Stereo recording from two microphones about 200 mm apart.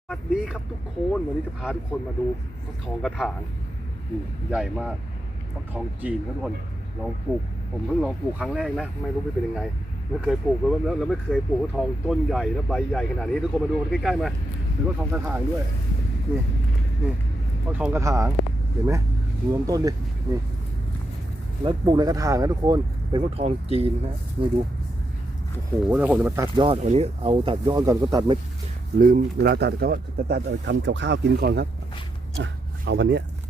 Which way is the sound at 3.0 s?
Centre (ahead or behind).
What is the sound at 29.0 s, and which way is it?
Speech, 45° right (ahead or behind).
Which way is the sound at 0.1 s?
5° right (ahead or behind).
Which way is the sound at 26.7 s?
30° right (ahead or behind).